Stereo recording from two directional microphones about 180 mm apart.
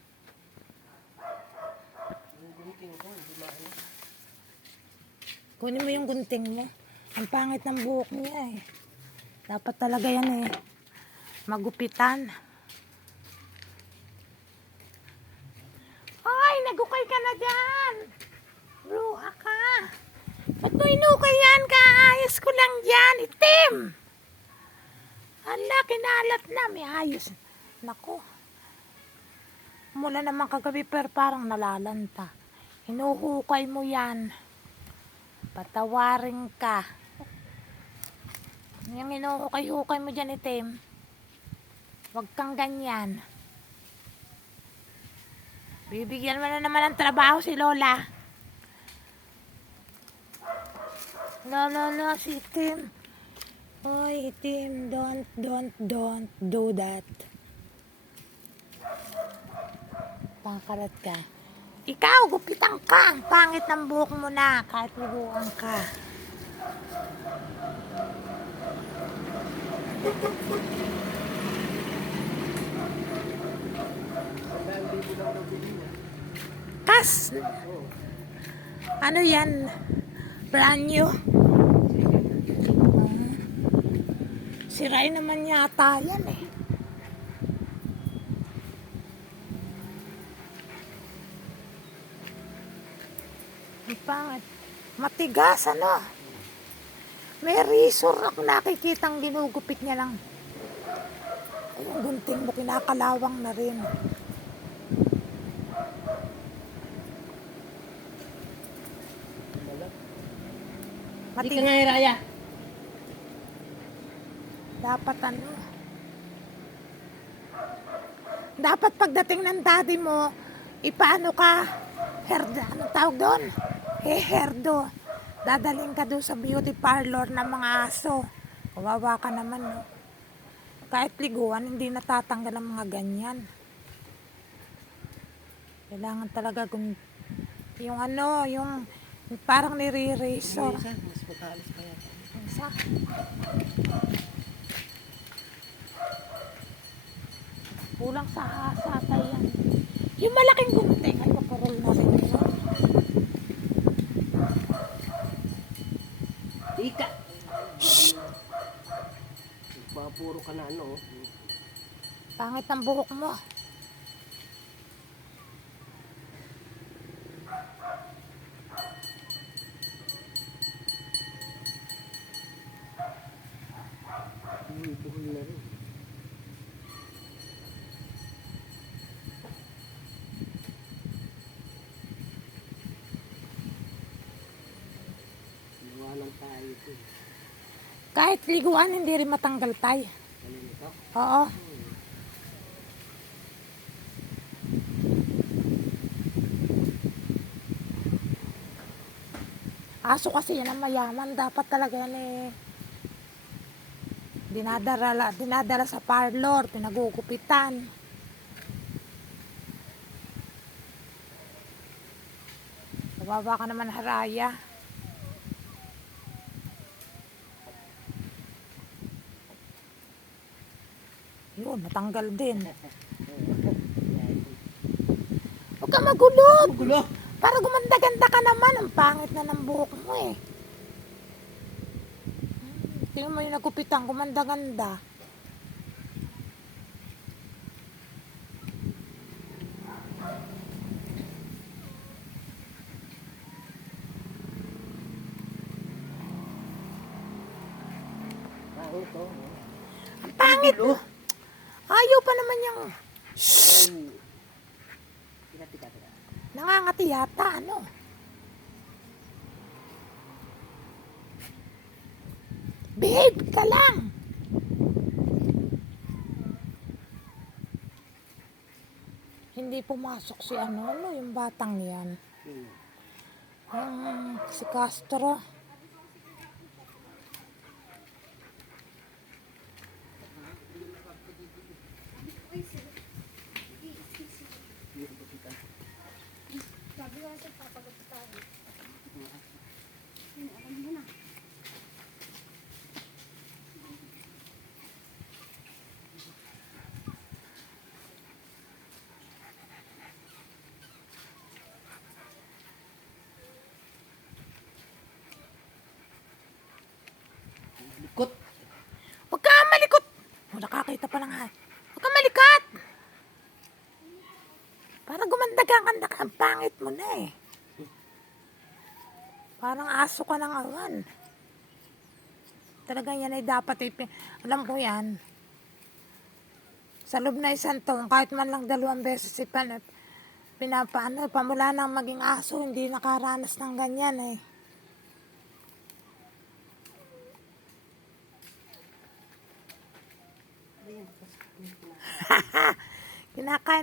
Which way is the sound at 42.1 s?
5° right (ahead or behind).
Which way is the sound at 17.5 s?
10° right (ahead or behind).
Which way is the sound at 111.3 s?
20° right (ahead or behind).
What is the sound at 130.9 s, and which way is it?
Speech, 10° right (ahead or behind).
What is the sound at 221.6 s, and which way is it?
Speech, 10° right (ahead or behind).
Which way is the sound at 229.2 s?
20° right (ahead or behind).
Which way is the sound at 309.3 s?
Centre (ahead or behind).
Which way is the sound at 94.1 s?
15° right (ahead or behind).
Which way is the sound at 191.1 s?
25° right (ahead or behind).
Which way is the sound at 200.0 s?
20° right (ahead or behind).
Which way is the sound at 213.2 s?
10° right (ahead or behind).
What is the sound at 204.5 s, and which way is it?
Speech, 20° right (ahead or behind).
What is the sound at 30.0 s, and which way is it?
Speech, 15° right (ahead or behind).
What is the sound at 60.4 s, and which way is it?
Speech, 20° right (ahead or behind).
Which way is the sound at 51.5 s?
10° right (ahead or behind).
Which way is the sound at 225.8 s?
20° right (ahead or behind).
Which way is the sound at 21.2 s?
10° right (ahead or behind).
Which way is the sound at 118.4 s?
20° right (ahead or behind).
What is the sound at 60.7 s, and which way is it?
Speech, 35° right (ahead or behind).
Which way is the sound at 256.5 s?
15° right (ahead or behind).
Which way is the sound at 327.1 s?
15° right (ahead or behind).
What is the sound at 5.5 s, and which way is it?
Speech, 45° right (ahead or behind).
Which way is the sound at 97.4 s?
15° right (ahead or behind).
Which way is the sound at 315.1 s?
10° right (ahead or behind).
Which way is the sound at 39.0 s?
5° right (ahead or behind).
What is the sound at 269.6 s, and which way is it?
Speech, 25° right (ahead or behind).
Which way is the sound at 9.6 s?
15° right (ahead or behind).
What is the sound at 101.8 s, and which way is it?
Speech, 20° right (ahead or behind).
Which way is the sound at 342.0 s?
15° right (ahead or behind).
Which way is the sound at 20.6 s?
30° right (ahead or behind).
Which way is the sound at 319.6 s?
10° right (ahead or behind).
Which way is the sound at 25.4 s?
Centre (ahead or behind).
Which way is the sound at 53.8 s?
45° right (ahead or behind).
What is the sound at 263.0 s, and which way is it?
Speech, 20° right (ahead or behind).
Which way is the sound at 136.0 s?
15° right (ahead or behind).